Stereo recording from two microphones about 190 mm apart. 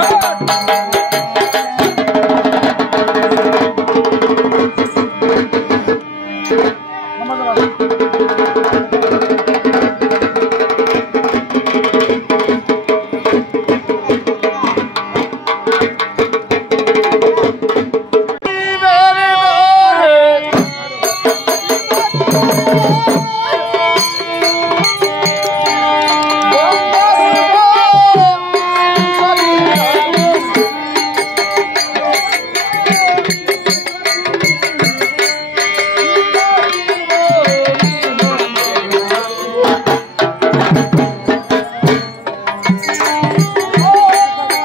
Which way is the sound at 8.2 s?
50° left (ahead or behind).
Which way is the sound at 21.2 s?
5° left (ahead or behind).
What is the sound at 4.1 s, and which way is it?
Music, 50° left (ahead or behind).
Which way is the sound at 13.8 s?
40° left (ahead or behind).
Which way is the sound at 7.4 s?
35° left (ahead or behind).